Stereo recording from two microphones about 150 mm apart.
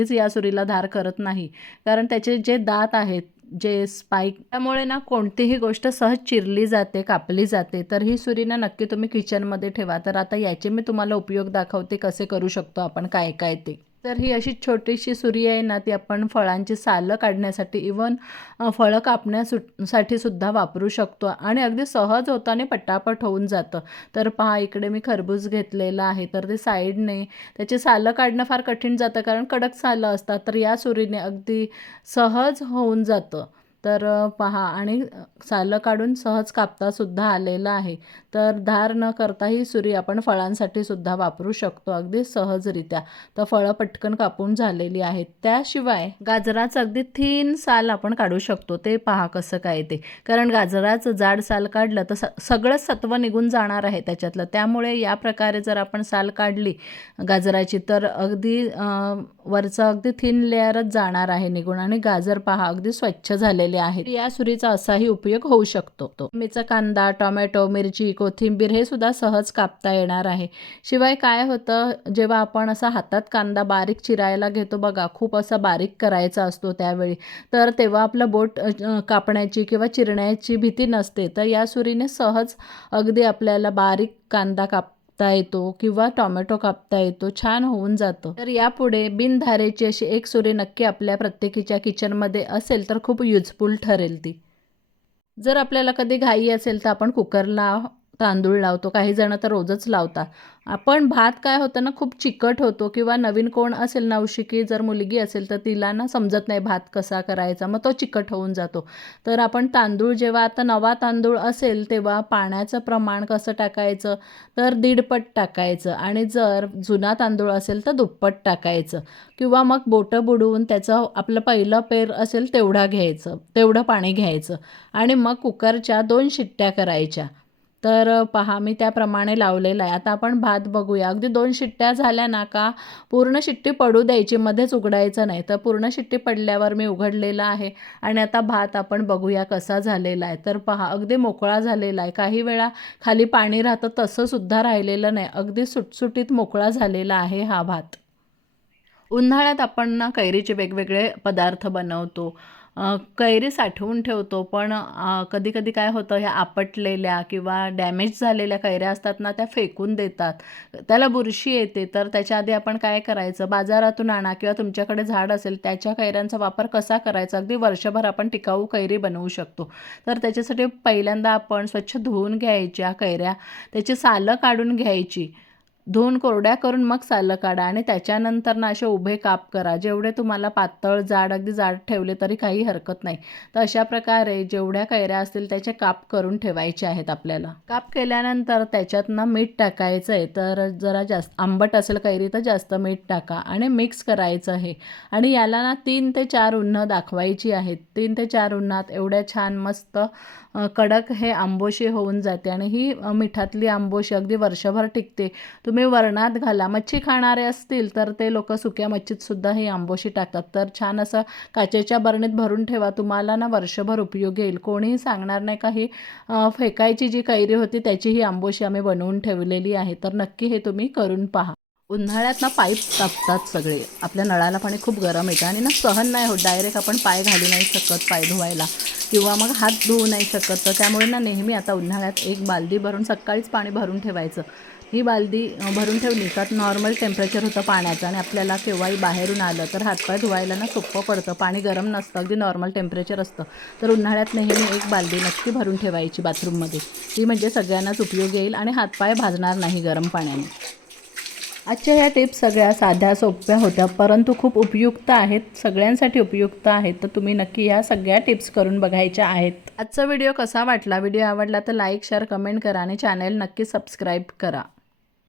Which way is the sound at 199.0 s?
25° left (ahead or behind).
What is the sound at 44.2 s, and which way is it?
Speech, 30° left (ahead or behind).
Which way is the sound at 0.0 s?
20° left (ahead or behind).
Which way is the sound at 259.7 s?
20° left (ahead or behind).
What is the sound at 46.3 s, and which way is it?
A woman's voice, 15° left (ahead or behind).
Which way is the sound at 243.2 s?
20° left (ahead or behind).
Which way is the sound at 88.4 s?
30° left (ahead or behind).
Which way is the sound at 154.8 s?
15° left (ahead or behind).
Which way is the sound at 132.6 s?
30° left (ahead or behind).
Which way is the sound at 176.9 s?
25° left (ahead or behind).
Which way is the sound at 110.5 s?
30° left (ahead or behind).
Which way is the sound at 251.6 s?
25° left (ahead or behind).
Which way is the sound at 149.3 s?
20° left (ahead or behind).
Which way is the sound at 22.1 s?
20° left (ahead or behind).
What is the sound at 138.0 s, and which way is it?
Speech, 20° left (ahead or behind).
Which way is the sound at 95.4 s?
35° left (ahead or behind).